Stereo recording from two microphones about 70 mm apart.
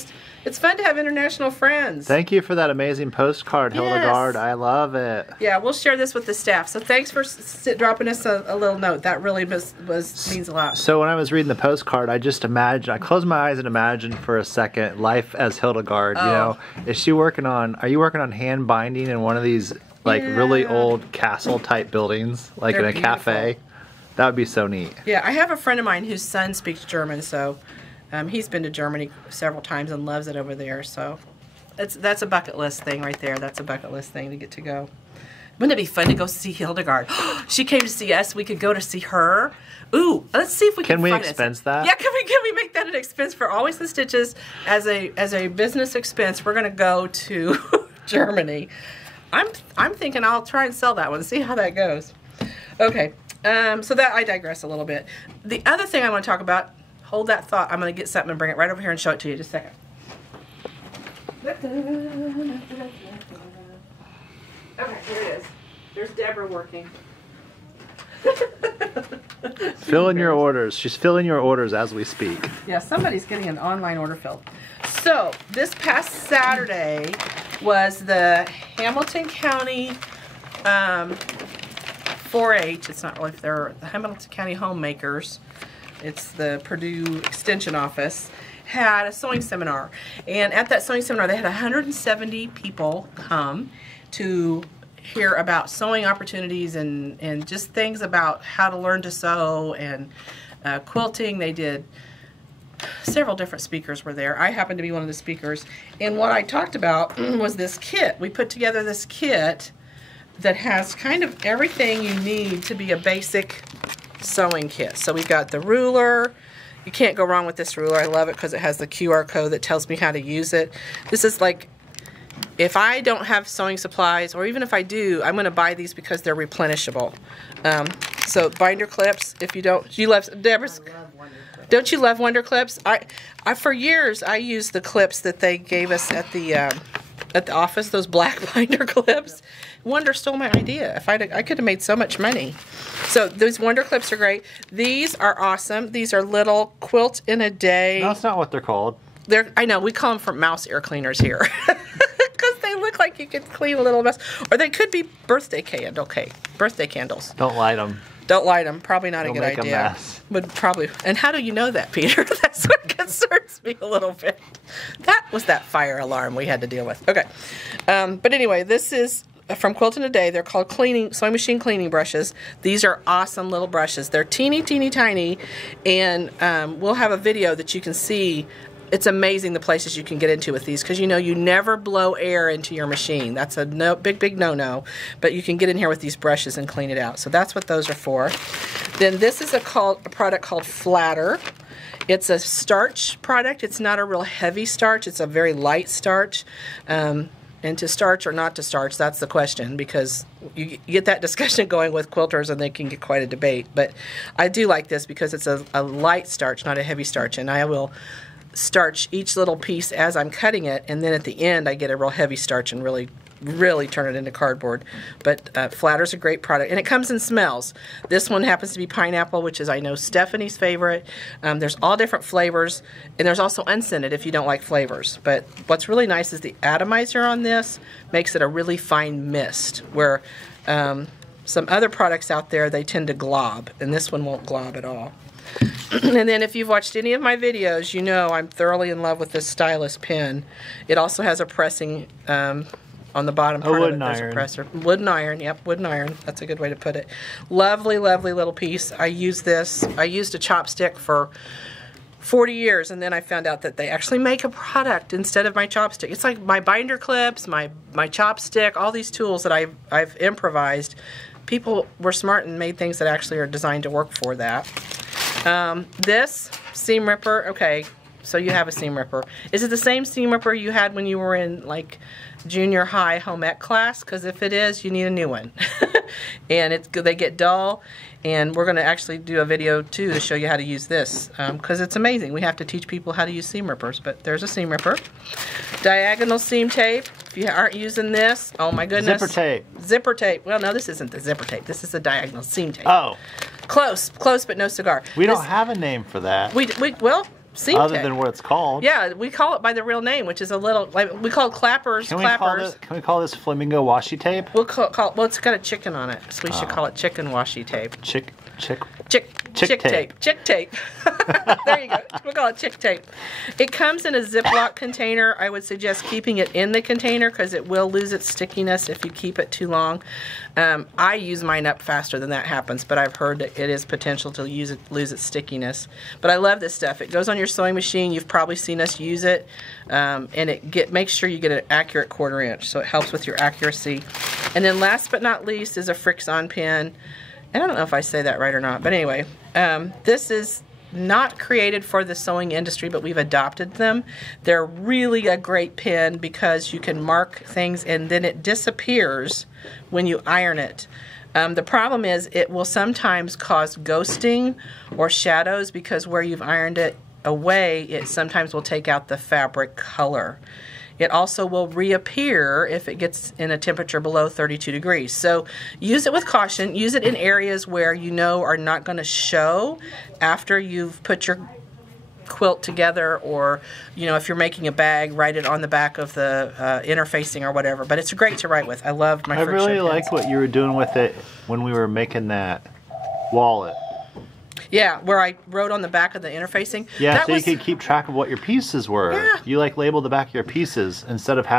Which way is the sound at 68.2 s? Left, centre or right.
Left.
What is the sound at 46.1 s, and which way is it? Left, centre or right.
Speech, centre.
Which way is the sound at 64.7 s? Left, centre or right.
Left.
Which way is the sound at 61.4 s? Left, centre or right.
Left.